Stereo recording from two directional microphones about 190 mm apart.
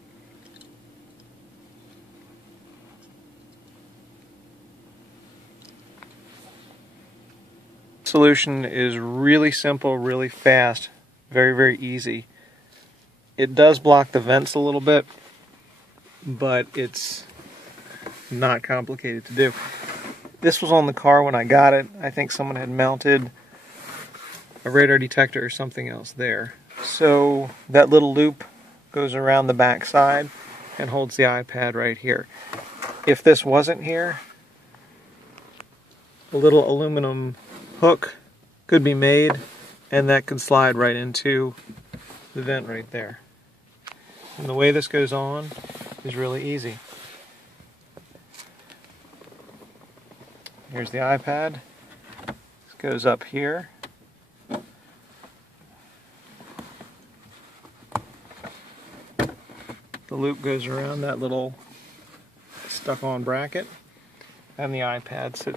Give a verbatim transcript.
Solution is really simple, really fast, very, very easy. It does block the vents a little bit, but it's not complicated to do. This was on the car when I got it. I think someone had mounted a radar detector or something else there. So that little loop goes around the back side and holds the iPad right here. If this wasn't here, a little aluminum hook could be made, and that could slide right into the vent right there. And the way this goes on is really easy. Here's the iPad. This goes up here. The loop goes around that little stuck-on bracket, and the iPad sits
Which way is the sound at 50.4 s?
10° right (ahead or behind).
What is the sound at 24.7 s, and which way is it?
Speech, 15° right (ahead or behind).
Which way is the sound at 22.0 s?
15° right (ahead or behind).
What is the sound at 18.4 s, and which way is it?
Speech, 10° right (ahead or behind).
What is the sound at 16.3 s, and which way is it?
Speech, 20° right (ahead or behind).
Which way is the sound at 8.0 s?
10° right (ahead or behind).